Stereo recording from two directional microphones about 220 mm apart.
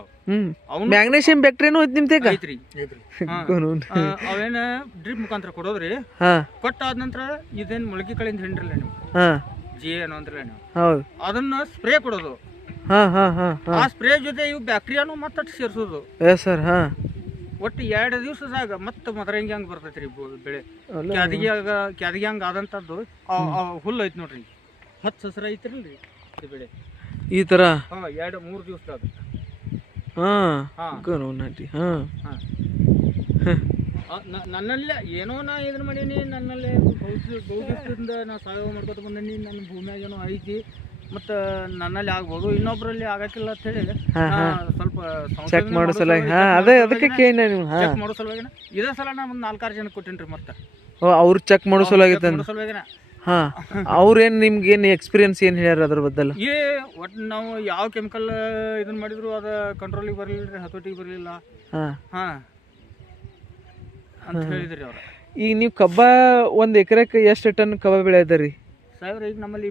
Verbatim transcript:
magnesium ಬ್ಯಾಕ್ಟೀರಿಯಾನು ಐತಿ ನಿಮ್ ತೇಕ ಐತ್ರಿ ಅವೇನ ಡ್ರಿಪ್ ಮುಖಾಂತರ ಕೊಡೋದ್ರಿ ಕೊಟ್ಟಾದ ನಂತರ ಇದೇನ್ ಮೊಳಕೆ ಕಳಿಂದ ಹಿಂಡ್ರಲ್ಲ ನೀವು ಜಿ ಏನೋ ಅಂದ್ರಲ್ಲ ನೀವು ಹೌದು ಅದನ್ನ ಸ್ಪ್ರೇ ಕೊಡೋದು ಆ ಸ್ಪ್ರೇ ಜೊತೆ ಇವು ಬ್ಯಾಕ್ಟೀರಿಯಾನು ಮತ್ತೆ ಸೇರ್ಸೋದು ಸರ್ ಹಾ ಒಟ್ಟು ಎರಡು ದಿವಸದಾಗ ಮತ್ತೆ ಮದರಂಗಿ ಹಂಗ ಬರ್ತೈತ್ರಿ ಬೆಳೆ ಕ್ಯಾದಗಿ ಕ್ಯಾದಗಿ ಹಂಗ ಆದಂತದ್ದು ಹುಲ್ಲು ಐತಿ ನೋಡ್ರಿ ಹತ್ತು ಹಸಿರ ಐತಿರಲ್ರಿ ಬೆಳೆ ಈ ತರ ಎರಡು ಮೂರು ದಿವಸದಾಗ ನನ್ನಲ್ಲೇ ಏನೋ ನಾ ಇದನ್ನ ಮಾಡೀನಿ ನನ್ನಲ್ಲೇ ಬಹುದಿವಸದಿಂದ ನಾ ಸಾವಯವ ಮಾಡ್ಕೊತ ಬಂದೀನಿ ನನ್ನ ಭೂಮಿಯಾಗ ಏನೋ ಐತಿ ಮತ್ತು ನನ್ನಲ್ಲಿ ಆಗ್ಬೋದು ಇನ್ನೊಬ್ಬರಲ್ಲಿ ಆಗಕ್ಕಿಲ್ಲ ಅಂತ ಹೇಳಿ ಸ್ವಲ್ಪ ಚೆಕ್ ಮಾಡೋ ಸಲುವಾಗಿ ಅದೇ ಅದಕ್ಕೆ ಕೇಳಿನ ನೀವು ಚೆಕ್ ಮಾಡೋ ಸಲುವಾಗಿ ಇದೇ ಸಲ ನಾ ಒಂದು ನಾಲ್ಕಾರು ಜನಕ್ಕೆ ಕೊಟ್ಟೇನ್ರಿ ಮತ್ತೆ ಅವ್ರು ಚೆಕ್ ಮಾಡೋ ಸಲುವಾಗಿ ಸಲುವಾಗಿನ ಹಾ ಅವ್ರೇನು ನಿಮ್ಗೆ ಏನು ಎಕ್ಸ್ಪೀರಿಯನ್ಸ್ ಏನು ಹೇಳ್ಯಾರ ಅದ್ರ ಬದಲು ಏ ಒಟ್ಟು ನಾವು ಯಾವ ಕೆಮಿಕಲ್ ಇದನ್ನ ಮಾಡಿದ್ರು ಅದು ಕಂಟ್ರೋಲಿಗೆ ಬರಲಿಲ್ಲ ರೀ ಹತೋಟಿಗೆ ಬರಲಿಲ್ಲ ಹಾಂ ಹಾಂ ಅಂತ ಹೇಳಿದ್ರಿ ಅವ್ರು ಈಗ ನೀವು ಕಬ್ಬ ಒಂದು ಎಕರೆಗೆ ಎಷ್ಟು ಟನ್ ಕಬ್ಬ ಬೆಳೆಯದ ರೀ ಸಾವಿರ ಈಗ ನಮ್ಮಲ್ಲಿ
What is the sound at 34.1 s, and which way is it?
A man's voice, 20° left (ahead or behind).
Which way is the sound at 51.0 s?
5° right (ahead or behind).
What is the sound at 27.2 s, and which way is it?
Speech, 5° right (ahead or behind).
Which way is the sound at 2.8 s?
25° left (ahead or behind).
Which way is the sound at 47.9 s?
5° left (ahead or behind).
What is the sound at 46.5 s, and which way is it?
Speech, 5° right (ahead or behind).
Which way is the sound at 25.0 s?
50° left (ahead or behind).